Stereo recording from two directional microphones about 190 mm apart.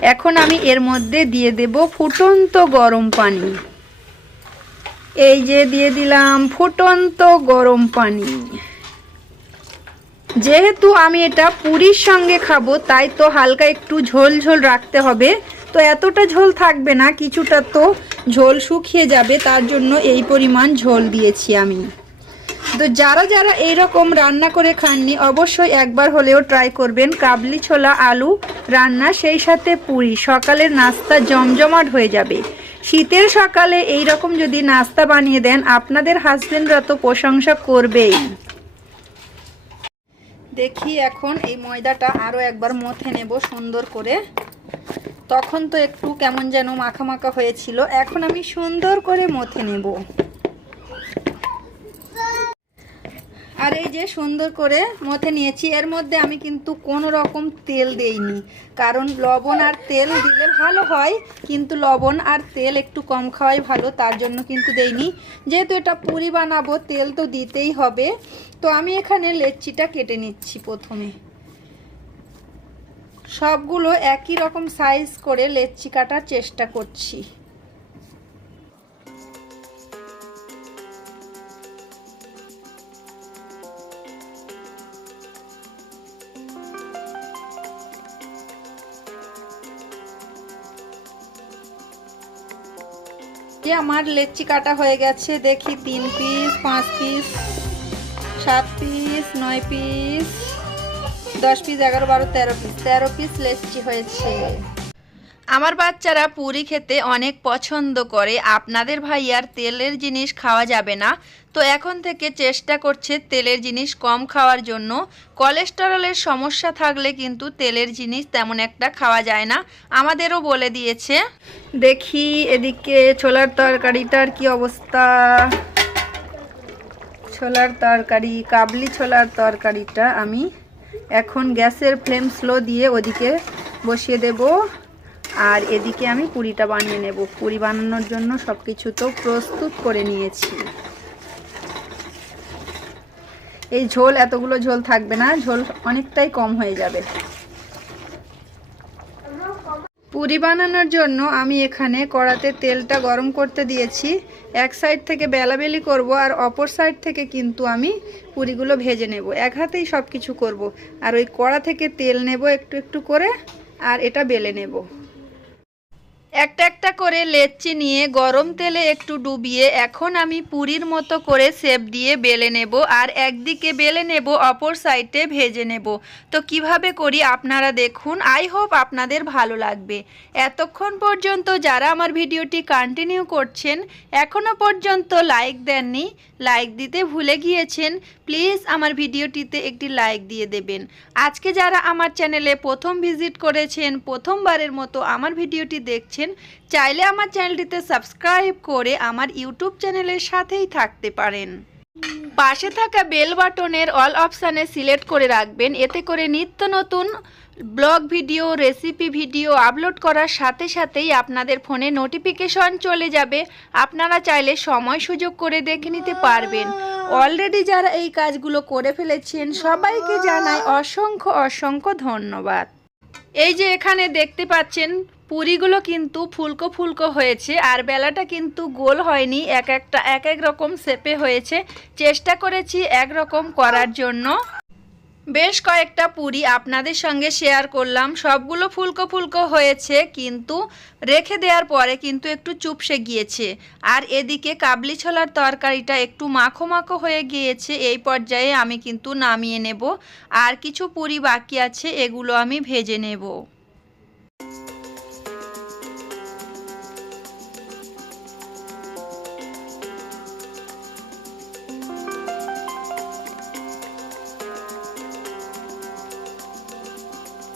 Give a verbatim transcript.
এখন আমি এর মধ্যে দিয়ে দেব ফুটন্ত গরম পানি। এই যে দিয়ে দিলাম ফুটন্ত গরম পানি। যেহেতু আমি এটা পুরির সঙ্গে খাবো তাই তো হালকা একটু ঝোল ঝোল রাখতে হবে। তো এতটা ঝোল থাকবে না, কিছুটা তো ঝোল শুকিয়ে যাবে, তার জন্য এই পরিমাণ ঝোল দিয়েছি আমি। তো যারা যারা এইরকম রান্না করে খাননি অবশ্যই একবার হলেও ট্রাই করবেন কাবলি ছোলা আলু রান্না, সেই সাথে পুরি। সকালের নাস্তা জমজমাট হয়ে যাবে। শীতের সকালে এই রকম যদি নাস্তা বানিয়ে দেন আপনাদের হাজবেন্ডরা তো প্রশংসা করবেই। দেখি এখন এই ময়দাটা আরও একবার মথে নেব সুন্দর করে। তখন তো একটু কেমন যেন মাখা মাখা হয়েছিল, এখন আমি সুন্দর করে মথে নেব। আর এই যে সুন্দর করে মথে নিয়েছি, এর মধ্যে আমি কিন্তু কোনো রকম তেল দেইনি, কারণ লবণ আর তেল দিলে ভালো হয়, কিন্তু লবণ আর তেল একটু কম খাওয়াই ভালো, তার জন্য কিন্তু দেইনি। যেহেতু এটা পুরি বানাবো তেল তো দিতেই হবে। তো আমি এখানে লেচিটা কেটে নিচ্ছি। প্রথমে সবগুলো একই রকম সাইজ করে লেচি কাটার চেষ্টা করছি। যে আমার লেচি কাটা হয়ে গেছে, দেখি তিন পিস, পাঁচ পিস, সাত পিস, নয় পিস, দশ পিস, এগারো, বারো, তেরো পিস তেরো পিস লেচি হয়েছে। আমার বাচ্চারা পুরি খেতে অনেক পছন্দ করে। আপনাদের ভাইয়ার তেলের জিনিস খাওয়া যাবে না, তো এখন থেকে চেষ্টা করছে তেলের জিনিস কম খাওয়ার জন্য। কোলেস্টেরলের সমস্যা থাকলে কিন্তু তেলের জিনিস তেমন একটা খাওয়া যায় না, আমাদেরও বলে দিয়েছে। দেখি এদিকে ছোলার তরকারিটার কি অবস্থা। ছোলার তরকারি, কাবলি ছোলার তরকারিটা আমি এখন গ্যাসের ফ্লেম স্লো দিয়ে ওদিকে বসিয়ে দেব, আর এদিকে আমি পুরিটা বানিয়ে নেব। পুরি বানানোর জন্য সব কিছু তো প্রস্তুত করে নিয়েছি। এই ঝোল এতগুলো ঝোল থাকবে না, ঝোল অনেকটাই কম হয়ে যাবে। পুরি বানানোর জন্য আমি এখানে কড়াতে তেলটা গরম করতে দিয়েছি। এক সাইড থেকে বেলাবেলি করব, আর অপর সাইড থেকে কিন্তু আমি পুরিগুলো ভেজে নেব। এক হাতেই সব কিছু করব, আর ওই কড়া থেকে তেল নেব একটু একটু করে, আর এটা বেলে নেব। একটা একটা করে লেচি নিয়ে গরম তেলে একটু ডুবিয়ে এখন আমি পুরির মতো করে শেপ দিয়ে বেলে নেব, আর একদিকে বেলে নেব, অপর সাইডে ভেজে নেব। তো কিভাবে করি আপনারা দেখুন, আই হোপ আপনাদের ভালো লাগবে। এতক্ষণ পর্যন্ত যারা আমার ভিডিওটি কন্টিনিউ করছেন, এখনও পর্যন্ত লাইক দেননি, লাইক দিতে ভুলে গিয়েছেন, প্লিজ আমার ভিডিওটিতে একটি লাইক দিয়ে দেবেন। আজকে যারা আমার চ্যানেলে প্রথম ভিজিট করেছেন, প্রথমবারের মতো আমার ভিডিওটি দেখছেন, চাইলে আমার চ্যানেলটিতে সাবস্ক্রাইব করে আমার ইউটিউব চ্যানেলের সাথেই থাকতে পারেন। পাশে থাকা বেল বাটনের অল অপশানে সিলেক্ট করে রাখবেন, এতে করে নিত্য নতুন blog video, recipe video upload করার সাথে সাথেই আপনাদের ফোনে নোটিফিকেশন চলে যাবে। আপনারা চাইলে সময় সুযোগ করে দেখে নিতে পারবেন। অলরেডি যারা এই কাজগুলো করে ফেলেছেন সবাইকে জানাই অসংখ্য অসংখ্য ধন্যবাদ। এই যে এখানে দেখতে পাচ্ছেন পুরিগুলো কিন্তু ফুলকো ফুলকো হয়েছে, আর বেলাটা কিন্তু গোল হয়নি, এক একটা এক এক রকম শেপে হয়েছে। চেষ্টা করেছি একরকম করার জন্য। বেশ কয়েকটা পুরি আপনাদের সঙ্গে শেয়ার করলাম, সবগুলো ফুলকো ফুলকো হয়েছে, কিন্তু রেখে দেওয়ার পরে কিন্তু একটু চুপসে গিয়েছে। আর এদিকে কাবলি ছোলার তরকারিটা একটু মাখো মাখো হয়ে গিয়েছে। এই পর্যায়ে আমি কিন্তু নামিয়ে নেব, আর কিছু পুরি বাকি আছে, এগুলো আমি ভেজে নেব।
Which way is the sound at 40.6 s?
30° right (ahead or behind).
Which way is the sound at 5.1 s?
10° right (ahead or behind).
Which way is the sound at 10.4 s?
10° right (ahead or behind).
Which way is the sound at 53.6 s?
35° right (ahead or behind).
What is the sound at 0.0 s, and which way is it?
A woman's voice, 5° right (ahead or behind).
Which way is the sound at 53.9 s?
30° right (ahead or behind).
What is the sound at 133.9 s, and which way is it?
Speech, 15° right (ahead or behind).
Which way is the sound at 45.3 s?
20° right (ahead or behind).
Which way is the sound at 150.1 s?
10° right (ahead or behind).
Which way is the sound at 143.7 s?
15° right (ahead or behind).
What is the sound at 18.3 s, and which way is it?
Speech, 30° right (ahead or behind).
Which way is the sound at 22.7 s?
20° right (ahead or behind).